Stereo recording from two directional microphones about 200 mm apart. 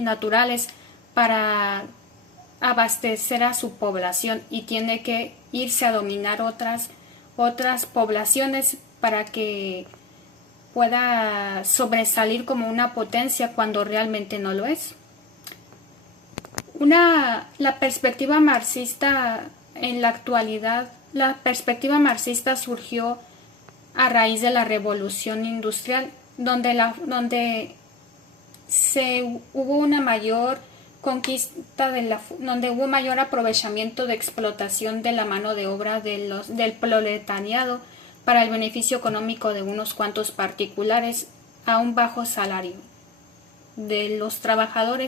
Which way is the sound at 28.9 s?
25° left (ahead or behind).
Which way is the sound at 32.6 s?
25° left (ahead or behind).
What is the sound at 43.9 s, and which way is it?
Speech, 25° left (ahead or behind).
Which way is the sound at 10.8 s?
20° left (ahead or behind).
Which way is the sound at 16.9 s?
25° left (ahead or behind).